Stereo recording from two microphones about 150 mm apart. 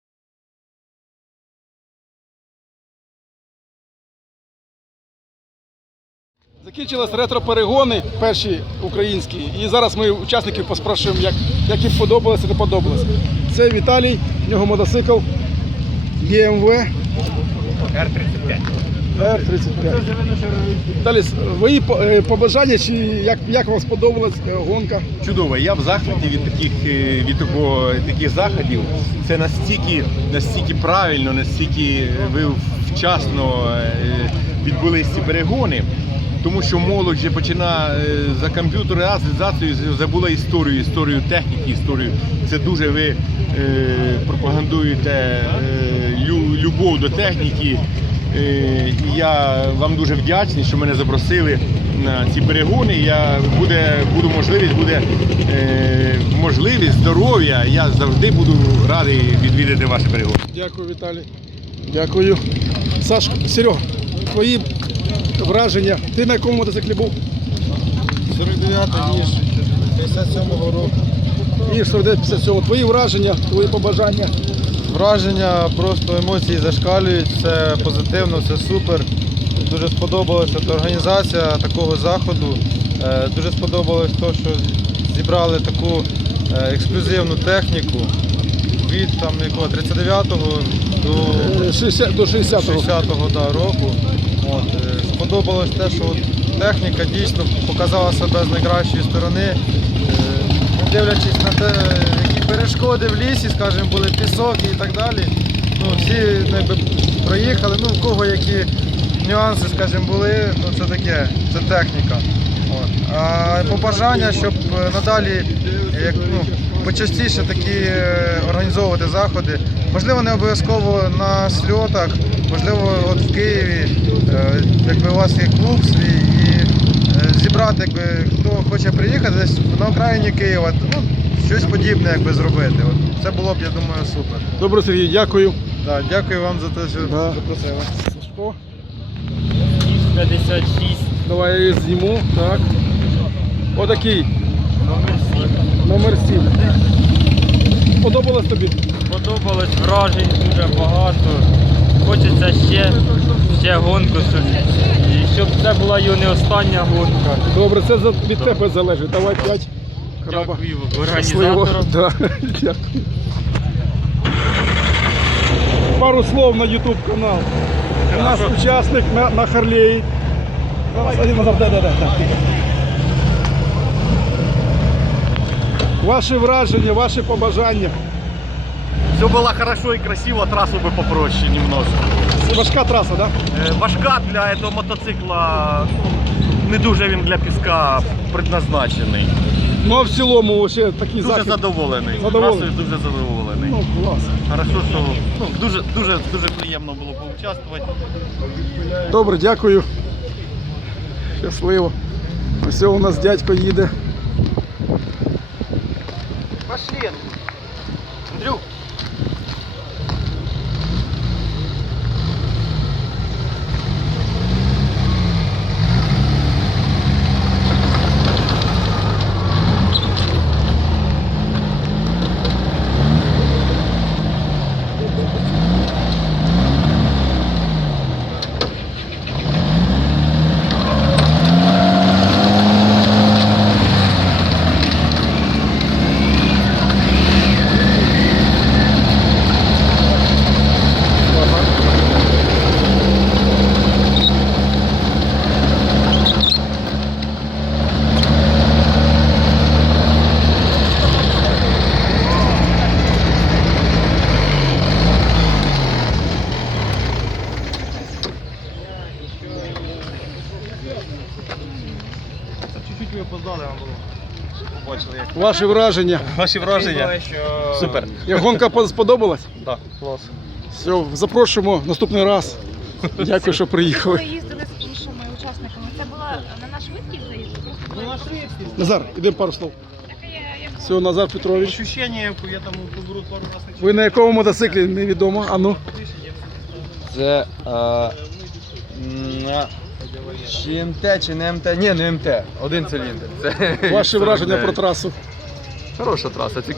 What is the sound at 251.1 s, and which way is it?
Vehicle, 10° right (ahead or behind).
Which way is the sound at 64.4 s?
60° right (ahead or behind).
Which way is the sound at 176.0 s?
40° right (ahead or behind).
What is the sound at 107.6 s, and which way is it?
Speech, 25° left (ahead or behind).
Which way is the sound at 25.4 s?
20° right (ahead or behind).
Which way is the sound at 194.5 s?
25° right (ahead or behind).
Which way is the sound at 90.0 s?
Centre (ahead or behind).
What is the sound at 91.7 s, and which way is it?
Speech, 30° right (ahead or behind).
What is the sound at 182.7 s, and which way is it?
Speech, 65° right (ahead or behind).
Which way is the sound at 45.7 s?
30° right (ahead or behind).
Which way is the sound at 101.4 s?
20° right (ahead or behind).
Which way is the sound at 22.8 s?
70° right (ahead or behind).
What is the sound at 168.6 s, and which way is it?
Speech, 35° right (ahead or behind).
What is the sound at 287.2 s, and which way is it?
Speech, 40° left (ahead or behind).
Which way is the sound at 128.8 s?
5° left (ahead or behind).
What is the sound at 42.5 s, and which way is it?
Speech, 20° right (ahead or behind).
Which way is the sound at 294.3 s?
40° right (ahead or behind).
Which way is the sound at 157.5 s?
45° right (ahead or behind).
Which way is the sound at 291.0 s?
20° left (ahead or behind).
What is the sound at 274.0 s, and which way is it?
Speech, 10° right (ahead or behind).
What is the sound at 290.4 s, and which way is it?
Speech, 45° left (ahead or behind).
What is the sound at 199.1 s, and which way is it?
Speech, 25° right (ahead or behind).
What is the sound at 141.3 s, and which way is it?
Speech, 20° right (ahead or behind).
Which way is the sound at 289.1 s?
55° left (ahead or behind).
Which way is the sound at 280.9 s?
45° right (ahead or behind).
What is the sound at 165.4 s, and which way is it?
Artillery fire, 40° right (ahead or behind).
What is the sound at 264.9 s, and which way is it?
Speech, 10° right (ahead or behind).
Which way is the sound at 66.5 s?
65° right (ahead or behind).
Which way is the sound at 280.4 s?
70° right (ahead or behind).